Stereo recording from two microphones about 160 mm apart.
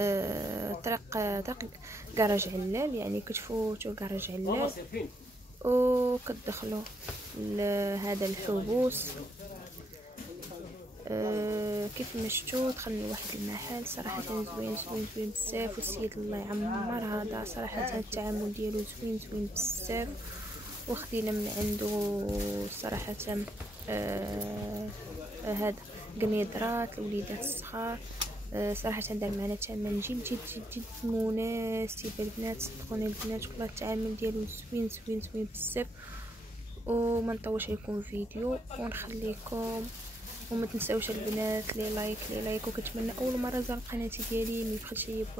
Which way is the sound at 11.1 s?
20° right (ahead or behind).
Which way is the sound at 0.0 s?
20° right (ahead or behind).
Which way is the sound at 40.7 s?
15° right (ahead or behind).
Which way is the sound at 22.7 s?
15° right (ahead or behind).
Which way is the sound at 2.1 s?
15° right (ahead or behind).